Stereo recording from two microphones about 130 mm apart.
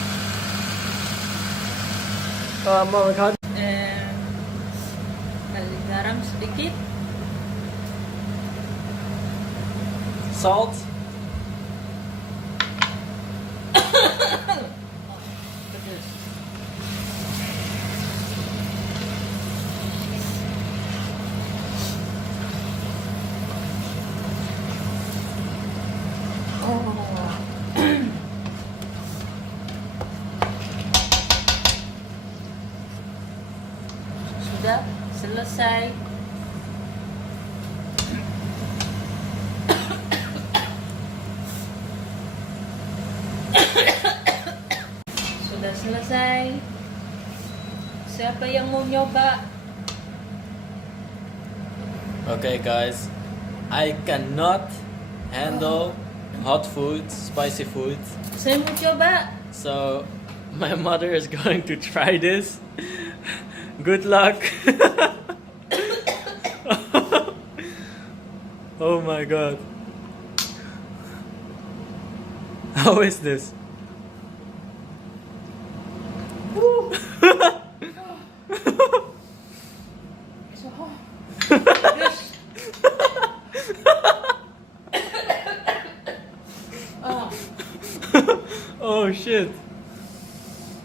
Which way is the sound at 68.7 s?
10° right (ahead or behind).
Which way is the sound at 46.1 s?
90° right.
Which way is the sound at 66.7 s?
10° right (ahead or behind).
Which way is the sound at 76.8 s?
15° right (ahead or behind).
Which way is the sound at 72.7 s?
15° right (ahead or behind).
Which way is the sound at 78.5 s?
15° right (ahead or behind).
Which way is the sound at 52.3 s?
5° left (ahead or behind).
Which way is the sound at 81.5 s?
15° right (ahead or behind).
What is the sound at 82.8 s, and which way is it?
Chuckle, 20° right (ahead or behind).